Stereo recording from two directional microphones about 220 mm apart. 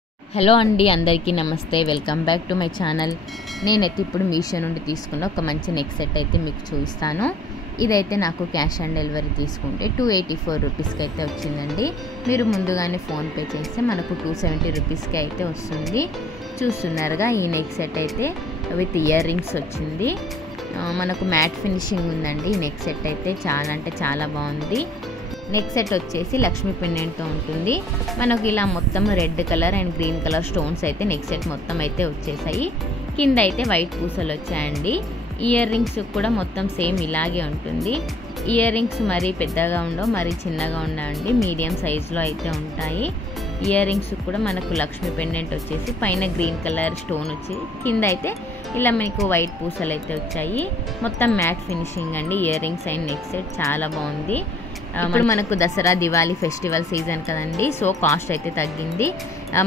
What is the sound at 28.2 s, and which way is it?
Speech, 10° left (ahead or behind).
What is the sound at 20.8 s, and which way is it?
Speech, 5° left (ahead or behind).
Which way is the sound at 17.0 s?
15° left (ahead or behind).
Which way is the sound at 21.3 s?
15° left (ahead or behind).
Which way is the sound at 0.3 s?
25° left (ahead or behind).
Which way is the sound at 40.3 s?
Centre (ahead or behind).